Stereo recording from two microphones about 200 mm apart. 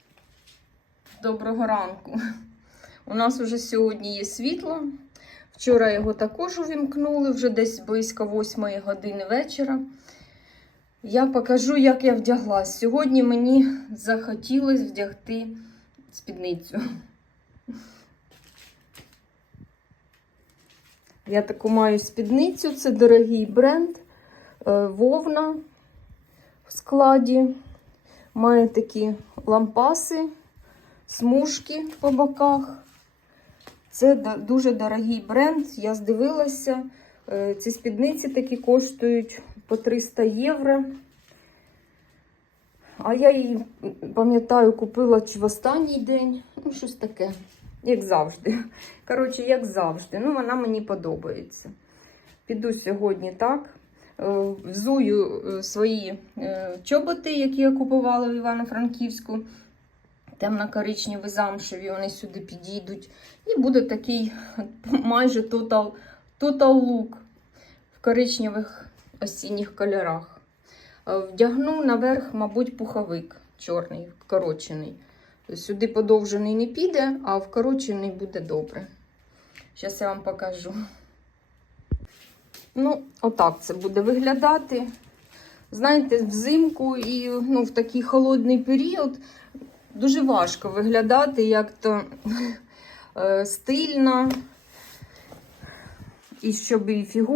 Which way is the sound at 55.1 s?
15° right (ahead or behind).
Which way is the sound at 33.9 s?
15° right (ahead or behind).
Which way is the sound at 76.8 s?
Centre (ahead or behind).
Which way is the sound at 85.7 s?
10° right (ahead or behind).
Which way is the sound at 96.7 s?
Centre (ahead or behind).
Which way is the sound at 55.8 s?
25° right (ahead or behind).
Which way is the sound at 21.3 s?
10° right (ahead or behind).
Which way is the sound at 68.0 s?
25° right (ahead or behind).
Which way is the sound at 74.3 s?
Centre (ahead or behind).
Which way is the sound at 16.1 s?
25° right (ahead or behind).